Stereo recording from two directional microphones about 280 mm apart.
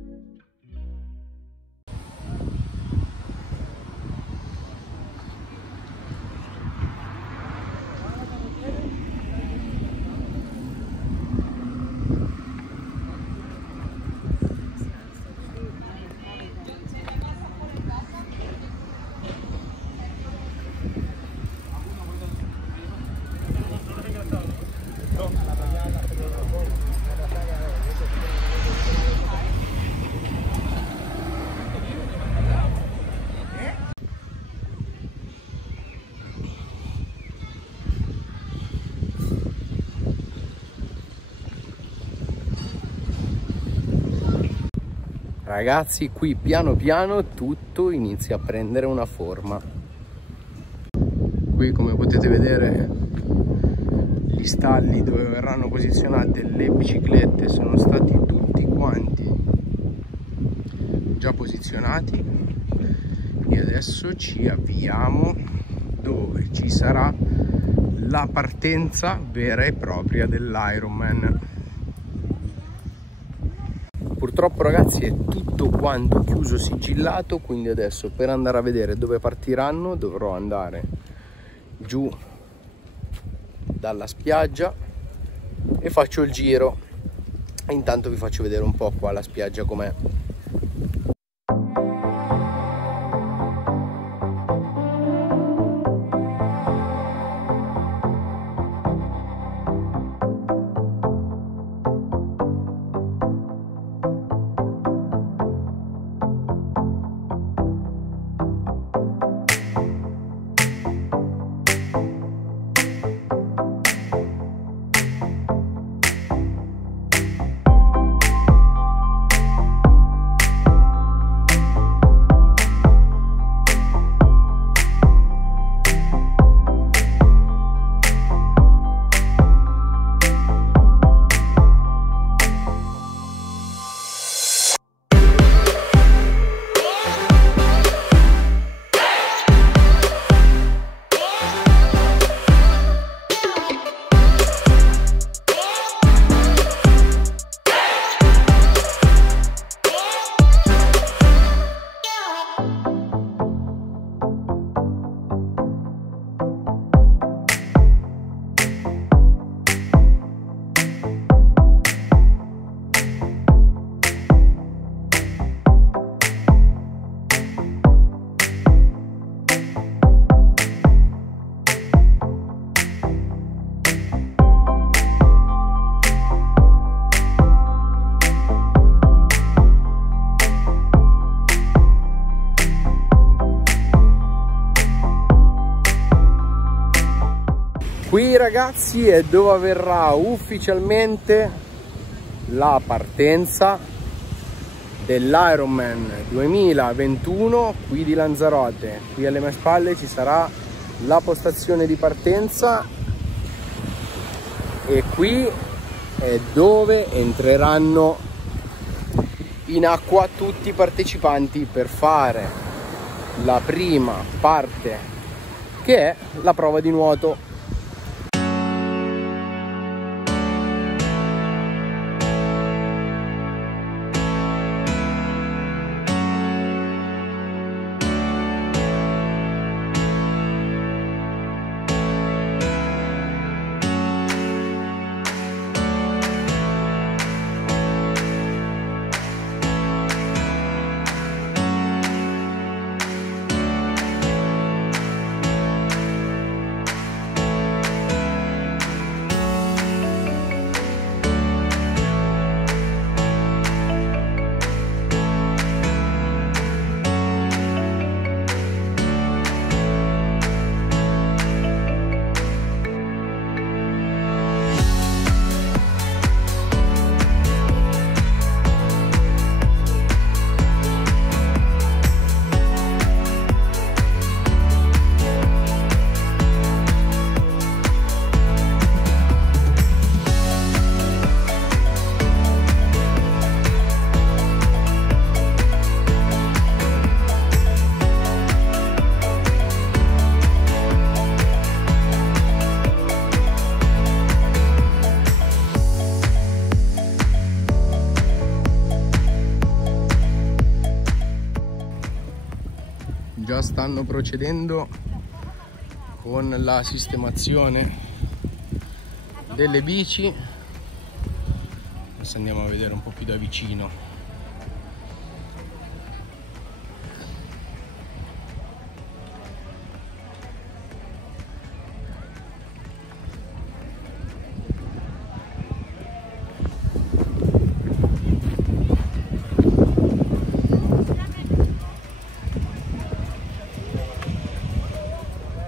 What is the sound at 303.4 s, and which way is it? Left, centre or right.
Speech, centre.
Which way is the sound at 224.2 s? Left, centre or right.
Centre.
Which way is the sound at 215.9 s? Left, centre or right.
Centre.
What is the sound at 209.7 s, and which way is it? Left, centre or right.
Speech, centre.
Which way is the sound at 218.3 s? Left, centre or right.
Centre.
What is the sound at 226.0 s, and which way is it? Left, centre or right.
Music, centre.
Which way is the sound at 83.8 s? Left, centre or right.
Centre.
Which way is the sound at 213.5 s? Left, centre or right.
Centre.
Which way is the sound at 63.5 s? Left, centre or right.
Centre.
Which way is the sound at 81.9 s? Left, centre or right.
Centre.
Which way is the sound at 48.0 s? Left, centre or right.
Centre.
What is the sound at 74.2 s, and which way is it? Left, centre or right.
Speech, centre.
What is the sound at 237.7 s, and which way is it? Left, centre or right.
Music, centre.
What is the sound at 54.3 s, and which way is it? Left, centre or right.
Speech, centre.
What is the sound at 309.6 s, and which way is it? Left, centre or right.
Speech, centre.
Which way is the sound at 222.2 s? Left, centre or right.
Centre.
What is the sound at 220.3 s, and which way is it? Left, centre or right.
Music, centre.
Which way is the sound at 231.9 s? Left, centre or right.
Centre.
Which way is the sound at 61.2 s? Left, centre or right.
Centre.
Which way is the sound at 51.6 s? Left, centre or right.
Centre.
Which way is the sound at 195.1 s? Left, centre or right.
Centre.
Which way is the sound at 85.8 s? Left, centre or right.
Centre.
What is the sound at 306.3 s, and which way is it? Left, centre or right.
Speech, centre.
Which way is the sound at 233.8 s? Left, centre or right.
Centre.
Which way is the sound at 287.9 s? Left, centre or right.
Centre.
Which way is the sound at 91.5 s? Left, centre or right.
Centre.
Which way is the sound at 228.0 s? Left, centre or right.
Centre.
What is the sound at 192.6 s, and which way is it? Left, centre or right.
Speech, centre.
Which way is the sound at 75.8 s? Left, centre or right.
Centre.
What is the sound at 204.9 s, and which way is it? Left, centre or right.
Speech, centre.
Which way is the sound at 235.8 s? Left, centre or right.
Centre.